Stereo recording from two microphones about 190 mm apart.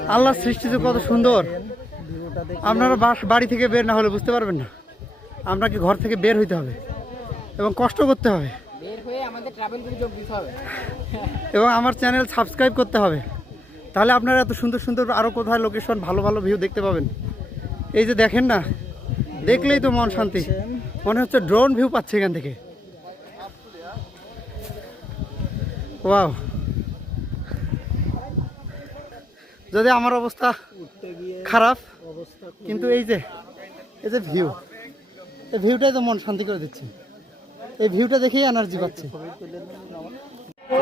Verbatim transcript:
আল্লাহর সৃষ্টি তো কত সুন্দর, আপনারা বাড়ি থেকে বের না হলে বুঝতে পারবেন না। আপনাকে ঘর থেকে বের হইতে হবে এবং কষ্ট করতে হবে, এবং আমার চ্যানেল সাবস্ক্রাইব করতে হবে, তাহলে আপনারা এত সুন্দর সুন্দর আরও কোথায় লোকেশন ভালো ভালো ভিউ দেখতে পাবেন। এই যে দেখেন না, দেখলেই তো মন শান্তি, মনে হচ্ছে ড্রোন ভিউ পাচ্ছে এখান থেকে। ওয়াও, যদি আমার অবস্থা খারাপ, কিন্তু এই যে এই যে ভিউ, এই ভিউটাই তো মন শান্তি করে দিচ্ছে। এই ভিউটা দেখেই এনার্জি পাচ্ছে।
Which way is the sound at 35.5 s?
25° right (ahead or behind).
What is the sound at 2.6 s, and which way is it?
A man's voice, 10° left (ahead or behind).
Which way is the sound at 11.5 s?
5° left (ahead or behind).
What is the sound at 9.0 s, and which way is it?
Speech, 30° left (ahead or behind).